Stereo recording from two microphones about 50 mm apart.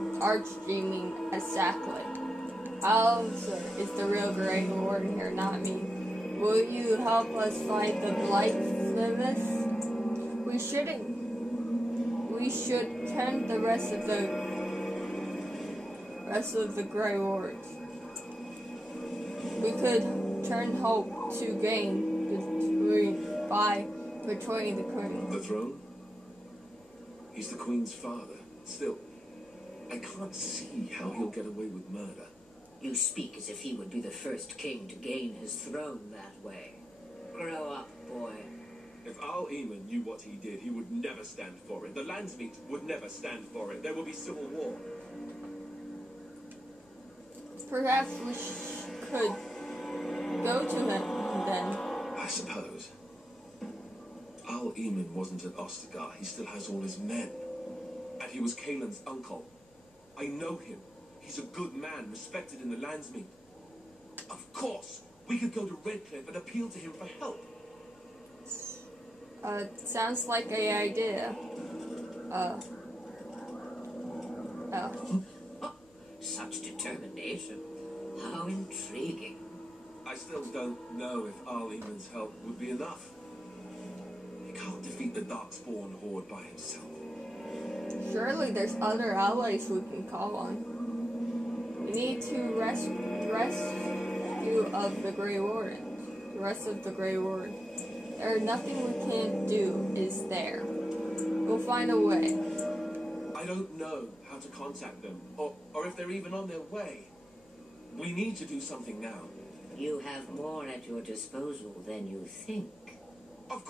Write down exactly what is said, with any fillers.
arch dreaming exactly. Hauser is the real great warrior, not me. Will you help us fight the Blythe-Smiths? We shouldn't. We should tend the rest of the rest of the Grey Wards. We could turn hope to gain between, by betraying the Queen. The throne? He's the Queen's father. Still, I can't see how he'll get away with murder. You speak as if he would be the first king to gain his throne that way. Grow up, boy. If Al-Eamon knew what he did, he would never stand for it. The Landsmeet would never stand for it. There will be civil war. Perhaps we sh could go to him, then. I suppose. Al-Eamon wasn't at Ostagar. He still has all his men. And he was Kaelin's uncle. I know him. He's a good man, respected in the Landsmeet. Of course, we could go to Redcliffe and appeal to him for help. Uh, sounds like an idea. Uh. Oh. Oh. Such determination. How intriguing. I still don't know if Al-Eamon's help would be enough. He can't defeat the Darkspawn Horde by himself. Surely there's other allies we can call on. We need to res rescue of the Grey Warden. The rest of the Grey Warden. There's nothing we can't do, is there? We'll find a way. I don't know how to contact them, or, or if they're even on their way. We need to do something now. You have more at your disposal than you think.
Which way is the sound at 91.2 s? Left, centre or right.
Centre.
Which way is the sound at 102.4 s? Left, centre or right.
Centre.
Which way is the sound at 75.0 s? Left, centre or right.
Centre.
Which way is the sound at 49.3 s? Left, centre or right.
Centre.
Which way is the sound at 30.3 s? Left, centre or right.
Centre.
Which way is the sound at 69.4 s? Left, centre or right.
Right.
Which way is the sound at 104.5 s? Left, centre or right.
Centre.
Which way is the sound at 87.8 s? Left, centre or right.
Centre.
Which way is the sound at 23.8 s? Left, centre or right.
Centre.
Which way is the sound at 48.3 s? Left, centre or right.
Centre.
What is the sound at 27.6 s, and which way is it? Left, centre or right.
Speech, centre.